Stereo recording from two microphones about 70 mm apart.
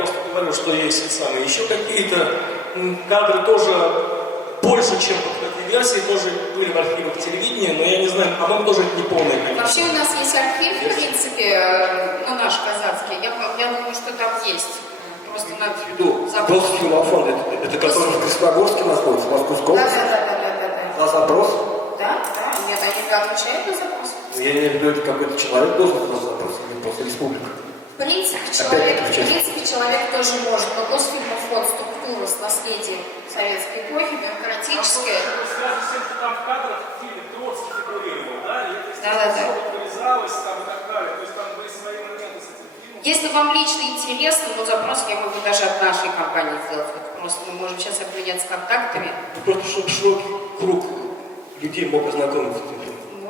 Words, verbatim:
Говорю, что есть самые еще какие-то кадры тоже больше, чем в этой версии, тоже были в архивах телевидения, но я не знаю, по-моему, тоже это не полное количество. Вообще у нас есть архив, в принципе, ну наш казахский, я, я думаю, что там есть. Просто надо в виду. Госфилмофонд, это, это который в Красногорске находится, в Московской области? Да, да, да, да, да. На запрос? Да, да, нет, они отвечают на запрос. Я имею в виду, это какой-то человек должен на запрос, а не просто республика. В принципе, человек, в принципе, человек тоже может, но Госфилмофонд, структура с наследием советской эпохи, бюрократическая. А связано с тем, что там в кадрах в фильме Троцкий фигурировал, да? И это, да, да, да. Вырезалось там и так далее. То есть там были свои моменты с этим фильмом. Если вам лично интересно, то запрос я могу даже от нашей компании сделать. Вот просто мы можем сейчас обменяться контактами. Просто чтобы широкий круг людей мог ознакомиться с этим.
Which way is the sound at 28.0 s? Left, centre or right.
Left.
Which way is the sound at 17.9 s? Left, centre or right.
Left.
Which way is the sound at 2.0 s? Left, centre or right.
Left.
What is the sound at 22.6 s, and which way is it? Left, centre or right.
A woman's voice, left.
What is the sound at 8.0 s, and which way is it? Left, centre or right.
A woman's voice, left.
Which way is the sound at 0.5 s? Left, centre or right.
Left.